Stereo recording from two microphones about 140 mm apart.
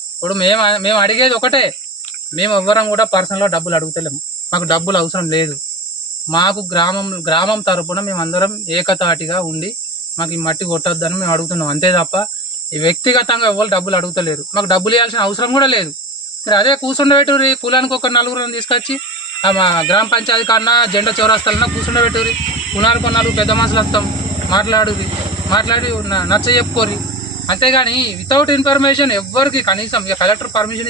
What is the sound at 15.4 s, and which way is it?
Speech, 35° left (ahead or behind).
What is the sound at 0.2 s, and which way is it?
Speech, 35° left (ahead or behind).